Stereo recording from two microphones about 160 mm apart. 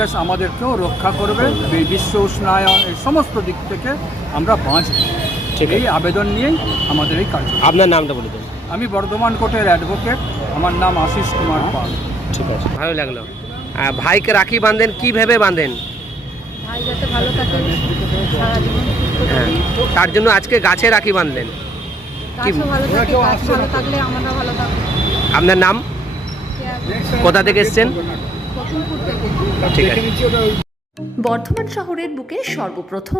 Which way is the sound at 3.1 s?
10° left (ahead or behind).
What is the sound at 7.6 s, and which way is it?
A man's voice, 40° left (ahead or behind).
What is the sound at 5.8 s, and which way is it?
Speech, 10° left (ahead or behind).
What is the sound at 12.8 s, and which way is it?
Speech, 15° left (ahead or behind).